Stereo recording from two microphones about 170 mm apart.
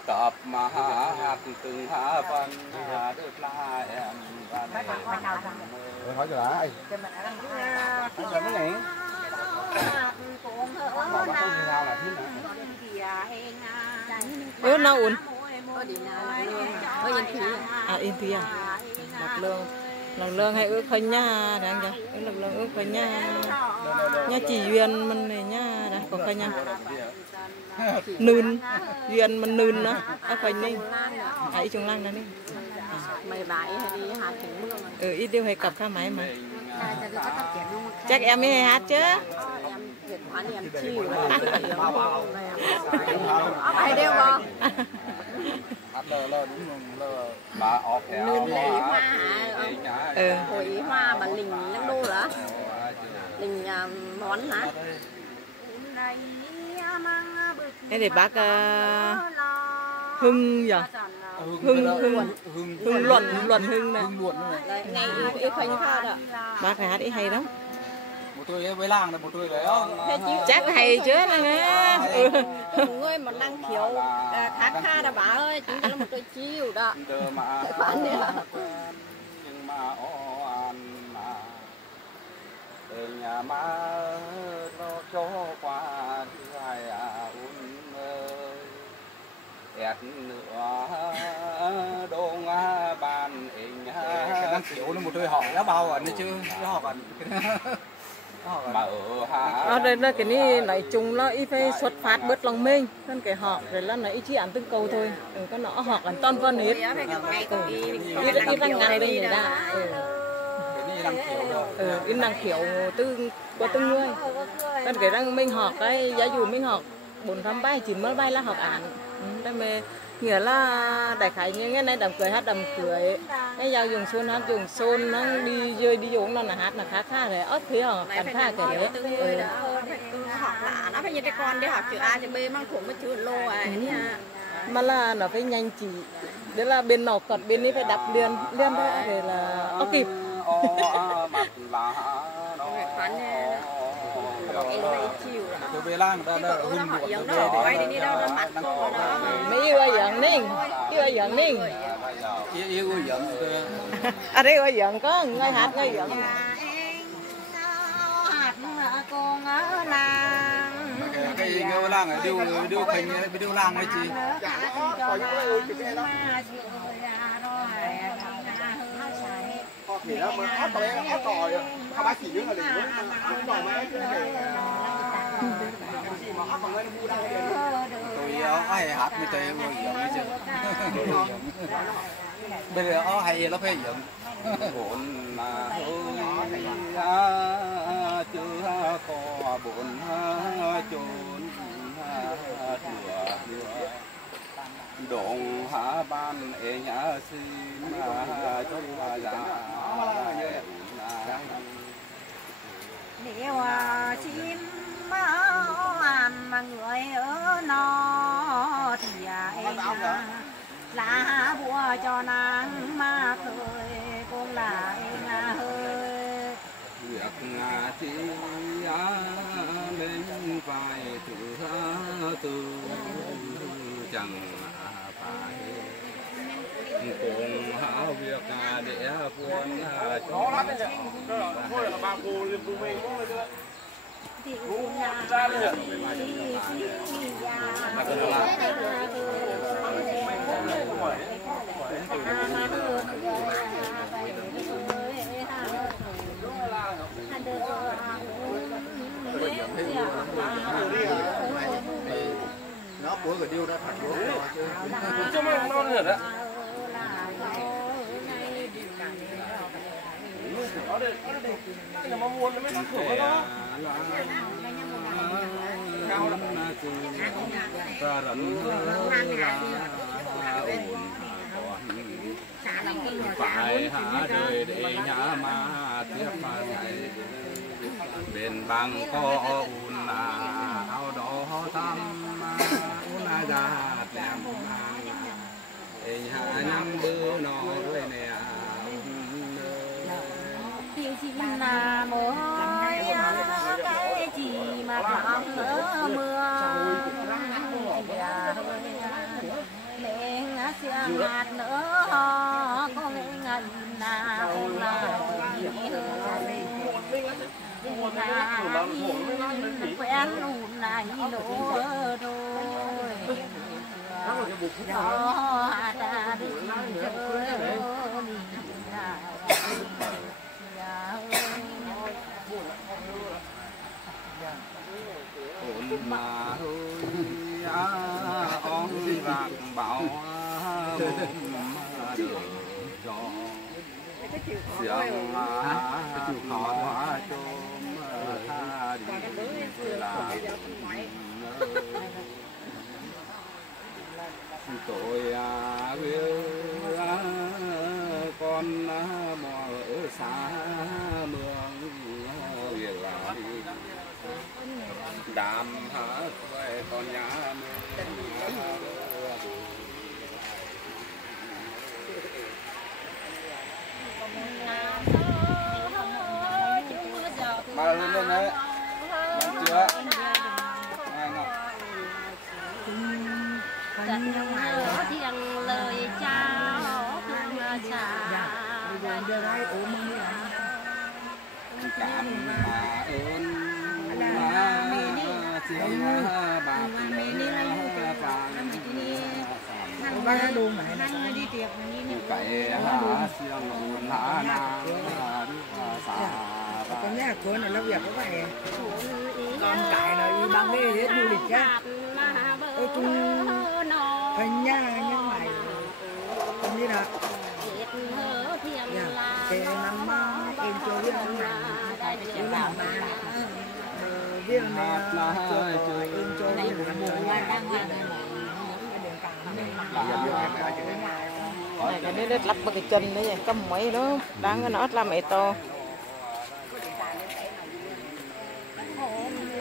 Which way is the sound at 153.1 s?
35° right (ahead or behind).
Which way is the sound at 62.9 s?
55° right (ahead or behind).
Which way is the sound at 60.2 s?
70° right (ahead or behind).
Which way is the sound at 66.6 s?
40° right (ahead or behind).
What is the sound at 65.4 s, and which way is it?
Speech, 25° right (ahead or behind).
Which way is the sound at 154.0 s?
10° right (ahead or behind).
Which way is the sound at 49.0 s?
35° right (ahead or behind).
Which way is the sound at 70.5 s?
50° right (ahead or behind).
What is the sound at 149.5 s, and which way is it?
A woman's voice, 25° right (ahead or behind).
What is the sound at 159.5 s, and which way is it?
Music, 15° left (ahead or behind).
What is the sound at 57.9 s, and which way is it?
Speech, 45° right (ahead or behind).